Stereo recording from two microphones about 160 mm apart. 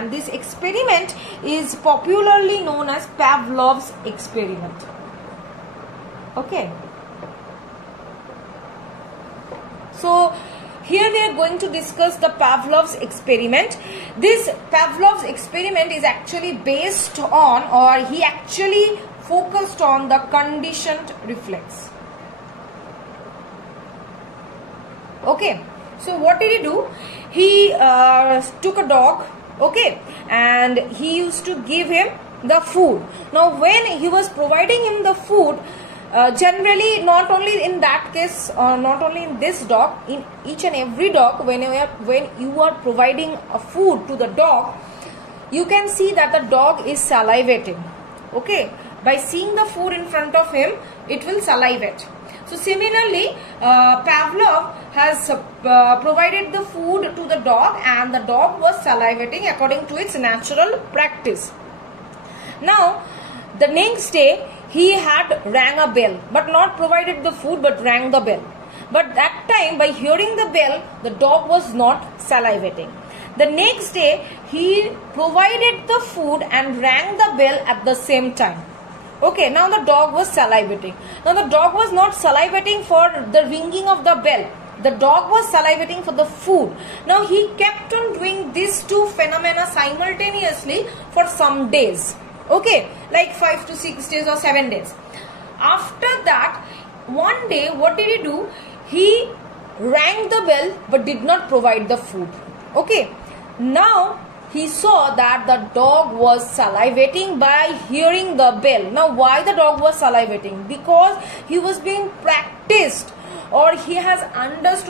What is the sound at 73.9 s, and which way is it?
A woman's voice, 50° right (ahead or behind).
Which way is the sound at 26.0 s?
75° right (ahead or behind).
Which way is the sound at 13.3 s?
65° right (ahead or behind).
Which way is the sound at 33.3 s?
60° right (ahead or behind).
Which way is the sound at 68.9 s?
55° right (ahead or behind).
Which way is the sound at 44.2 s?
75° right (ahead or behind).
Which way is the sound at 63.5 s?
65° right (ahead or behind).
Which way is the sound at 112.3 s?
60° right (ahead or behind).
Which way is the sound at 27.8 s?
55° right (ahead or behind).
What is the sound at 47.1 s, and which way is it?
A woman's voice, 55° right (ahead or behind).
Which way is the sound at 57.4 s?
70° right (ahead or behind).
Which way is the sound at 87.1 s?
65° right (ahead or behind).